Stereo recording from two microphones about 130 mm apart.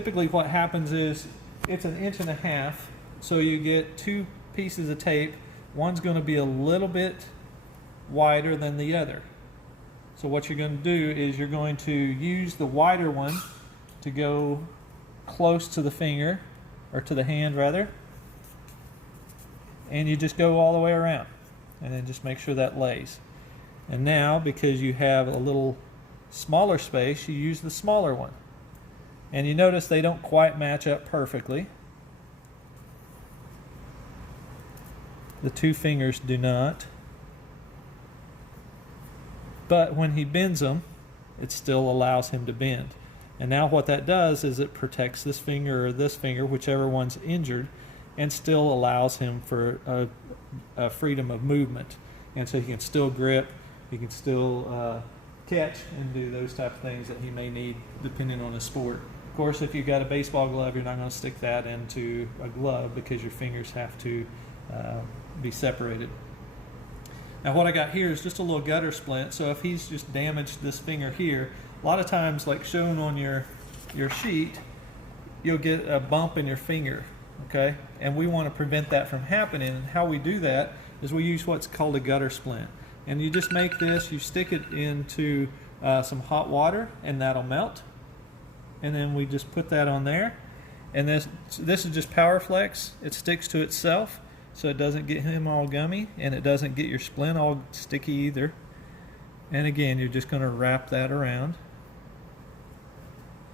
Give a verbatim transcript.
Typically what happens is it's an inch and a half, so you get two pieces of tape. One's going to be a little bit wider than the other. So what you're going to do is you're going to use the wider one to go close to the finger, or to the hand rather, and you just go all the way around and then just make sure that lays. And now, because you have a little smaller space, you use the smaller one. And you notice they don't quite match up perfectly. The two fingers do not. But when he bends them, it still allows him to bend. And now what that does is it protects this finger or this finger, whichever one's injured, and still allows him for a, a freedom of movement. And so he can still grip, he can still uh, catch and do those type of things that he may need depending on his sport. Of course, if you've got a baseball glove, you're not going to stick that into a glove because your fingers have to uh, be separated. Now what I got here is just a little gutter splint, so if he's just damaged this finger here, a lot of times, like shown on your, your sheet, you'll get a bump in your finger, okay? And we want to prevent that from happening, and how we do that is we use what's called a gutter splint. And you just make this, you stick it into uh, some hot water, and that'll melt. And then we just put that on there. And this, this is just PowerFlex. It sticks to itself, so it doesn't get him all gummy, and it doesn't get your splint all sticky either. And again, you're just going to wrap that around.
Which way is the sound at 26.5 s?
90° left.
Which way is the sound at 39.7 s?
90° left.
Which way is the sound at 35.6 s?
90° left.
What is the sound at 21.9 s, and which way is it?
Speech, 80° left.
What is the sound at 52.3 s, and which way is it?
Speech, 50° left (ahead or behind).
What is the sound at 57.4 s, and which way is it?
Speech, 40° left (ahead or behind).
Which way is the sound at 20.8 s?
90° left.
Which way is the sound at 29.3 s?
90° left.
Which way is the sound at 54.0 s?
50° left (ahead or behind).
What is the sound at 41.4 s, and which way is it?
Speech, 75° left (ahead or behind).